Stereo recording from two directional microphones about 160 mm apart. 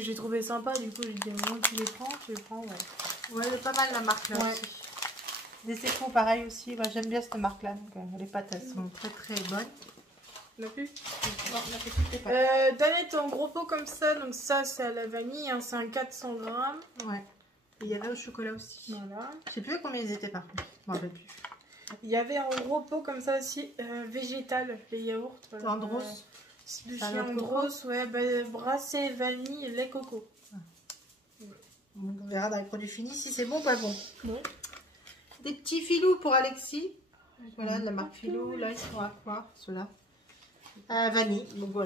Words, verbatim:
J'ai trouvé sympa, du coup j'ai dit au moins tu les prends, tu les prends, ouais. Ouais, pas mal la marque là ouais. aussi. Des échos pareil aussi, ouais, j'aime bien cette marque là, donc euh, les pâtes elles sont très très bonnes. On n'a plus non, on a fait toutes les pâtes. Euh, Danette en gros pot comme ça, donc ça c'est à la vanille, hein, c'est un quatre cents grammes. Ouais. Et il y avait au chocolat aussi. Voilà. Je sais plus combien ils étaient par contre, je m'en rappelle plus. Il y avait en gros pot comme ça aussi, euh, végétal, les yaourts. Voilà. Andros. Je suis en grosse, ouais, bah, brassé, vanille, lait coco. Ah. Ouais. On verra dans les produits finis si c'est bon ou pas bon. Ouais. Des petits filous pour Alexis. Voilà, de la marque Filou. Là, ils sont à quoi ceux-là? À vanille. Donc voilà.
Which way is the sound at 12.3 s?
15° right (ahead or behind).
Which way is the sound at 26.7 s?
20° right (ahead or behind).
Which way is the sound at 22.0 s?
20° right (ahead or behind).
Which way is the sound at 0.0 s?
10° right (ahead or behind).